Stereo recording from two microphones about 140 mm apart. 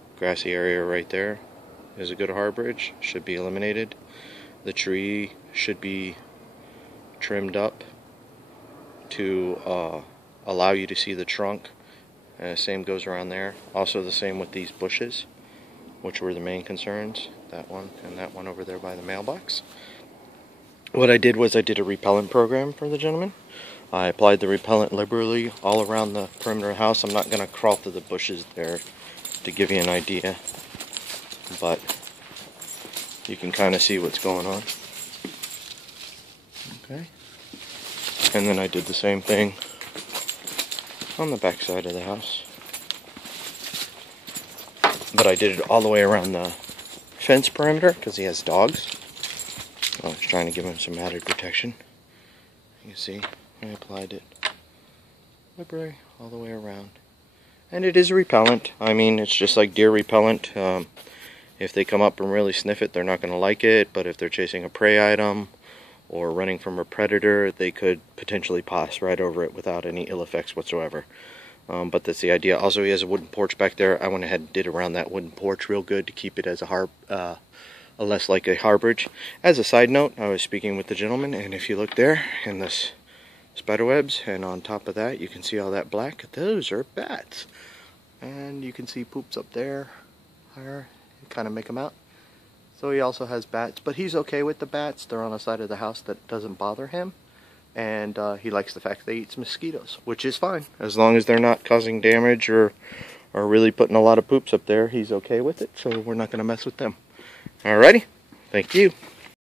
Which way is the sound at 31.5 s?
15° left (ahead or behind).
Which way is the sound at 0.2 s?
Centre (ahead or behind).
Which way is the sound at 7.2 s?
5° right (ahead or behind).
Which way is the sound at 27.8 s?
15° left (ahead or behind).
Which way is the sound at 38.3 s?
10° left (ahead or behind).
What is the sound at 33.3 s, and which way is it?
Speech, 10° left (ahead or behind).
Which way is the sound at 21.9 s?
5° left (ahead or behind).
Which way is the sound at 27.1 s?
5° right (ahead or behind).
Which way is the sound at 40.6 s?
10° right (ahead or behind).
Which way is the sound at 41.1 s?
10° left (ahead or behind).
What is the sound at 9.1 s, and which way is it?
Speech, centre (ahead or behind).